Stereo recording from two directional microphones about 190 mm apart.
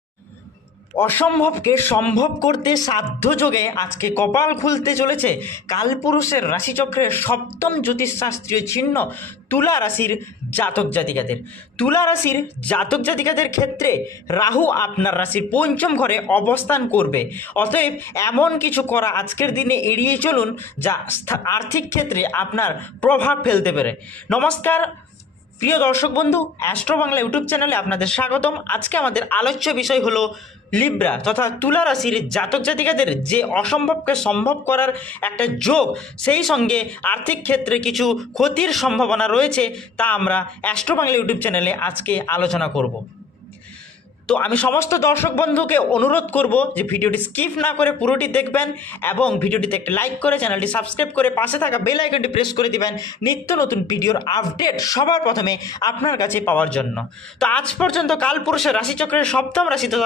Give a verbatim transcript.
অসম্ভবকে সম্ভব করতে সাধ্যযোগে আজকে কপাল খুলতে চলেছে কালপুরুষের রাশিচক্রের সপ্তম জ্যোতিষশাস্ত্রীয় চিহ্ন তুলা রাশির জাতক জাতিকাদের। তুলা রাশির জাতক জাতিকাদের ক্ষেত্রে রাহু আপনার রাশির পঞ্চম ঘরে অবস্থান করবে। অতএব এমন কিছু করা আজকের দিনে এড়িয়ে চলুন যা আর্থিক ক্ষেত্রে আপনার প্রভাব ফেলতে পারে। নমস্কার প্রিয় দর্শক বন্ধু, অ্যাস্ট্রো বাংলা ইউটিউব চ্যানেলে আপনাদের স্বাগতম। আজকে আমাদের আলোচ্য বিষয় হলো লিব্রা তথা তুলা রাশির জাতক জাতিকাদের যে অসম্ভবকে সম্ভব করার একটা যোগ, সেই সঙ্গে আর্থিক ক্ষেত্রে কিছু ক্ষতির সম্ভাবনা রয়েছে, তা আমরা অ্যাস্ট্রো বাংলা ইউটিউব চ্যানেলে আজকে আলোচনা করব। তো আমি সমস্ত দর্শক বন্ধুকে অনুরোধ করব যে ভিডিওটি স্কিপ না করে পুরোটি দেখবেন এবং ভিডিওটিতে একটা লাইক করে চ্যানেলটি সাবস্ক্রাইব করে পাশে থাকা বেল আইকনটি প্রেস করে দিবেন নিত্য নতুন ভিডিওর আপডেট সবার প্রথমে আপনার কাছে পাওয়ার জন্য। তো আজ পর্যন্ত কালপুরুষের রাশিচক্রের সপ্তম রাশি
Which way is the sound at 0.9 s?
10° left (ahead or behind).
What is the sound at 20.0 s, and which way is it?
Speech, 10° left (ahead or behind).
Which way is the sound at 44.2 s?
5° left (ahead or behind).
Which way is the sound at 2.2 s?
20° left (ahead or behind).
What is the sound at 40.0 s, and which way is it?
A man's voice, 5° left (ahead or behind).